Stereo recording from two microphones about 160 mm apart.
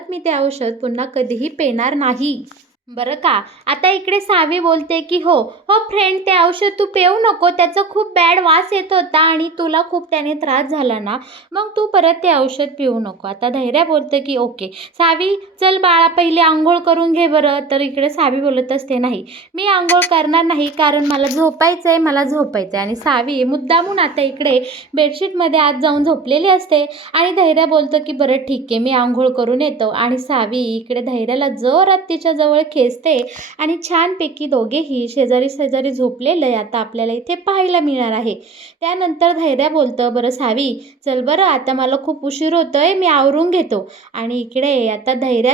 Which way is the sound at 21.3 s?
20° right (ahead or behind).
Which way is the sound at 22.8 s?
25° right (ahead or behind).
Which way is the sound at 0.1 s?
40° right (ahead or behind).